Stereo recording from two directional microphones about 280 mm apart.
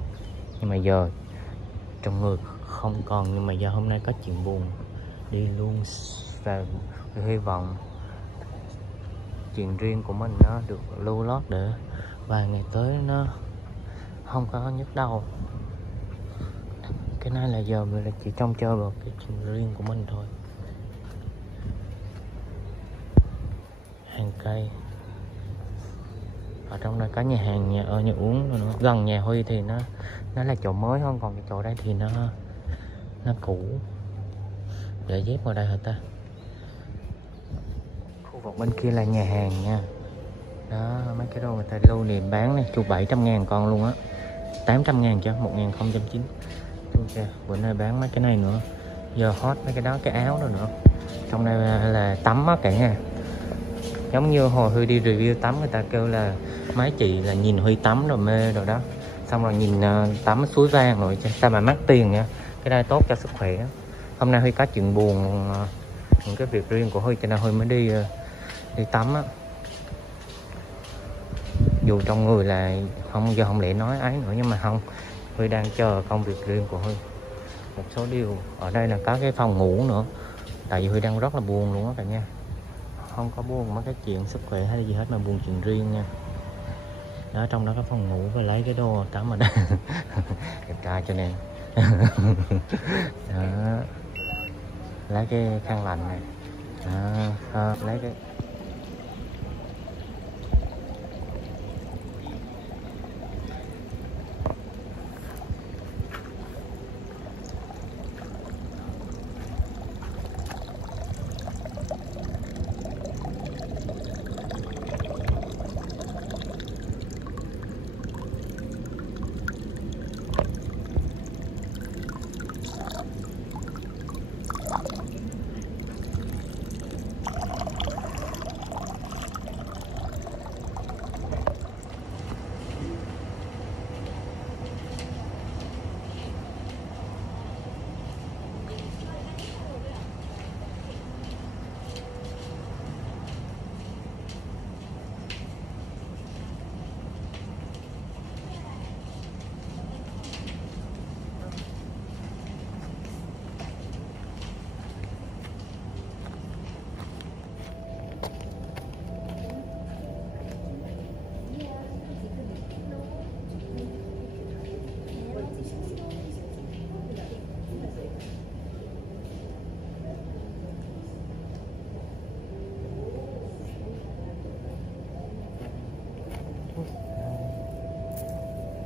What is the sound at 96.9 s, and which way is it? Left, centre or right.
Speech, centre.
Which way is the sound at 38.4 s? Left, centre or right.
Centre.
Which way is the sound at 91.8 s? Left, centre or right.
Centre.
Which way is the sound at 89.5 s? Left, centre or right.
Centre.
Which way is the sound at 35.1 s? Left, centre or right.
Centre.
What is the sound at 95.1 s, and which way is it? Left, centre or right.
Speech, centre.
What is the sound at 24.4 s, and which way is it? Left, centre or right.
Speech, centre.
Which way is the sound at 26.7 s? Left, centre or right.
Centre.